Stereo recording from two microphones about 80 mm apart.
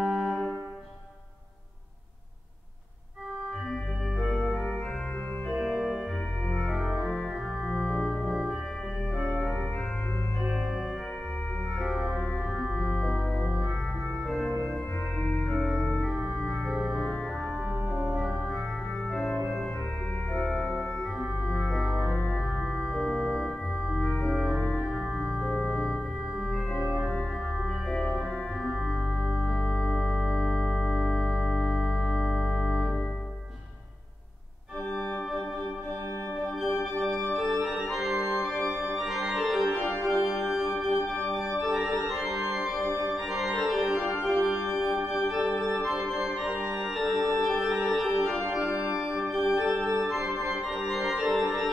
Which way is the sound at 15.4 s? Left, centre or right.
Centre.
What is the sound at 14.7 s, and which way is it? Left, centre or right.
Music, centre.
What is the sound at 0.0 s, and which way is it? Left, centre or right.
Music, centre.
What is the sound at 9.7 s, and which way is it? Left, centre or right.
Organ, centre.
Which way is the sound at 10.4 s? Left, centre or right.
Centre.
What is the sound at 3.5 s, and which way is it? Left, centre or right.
Organ, centre.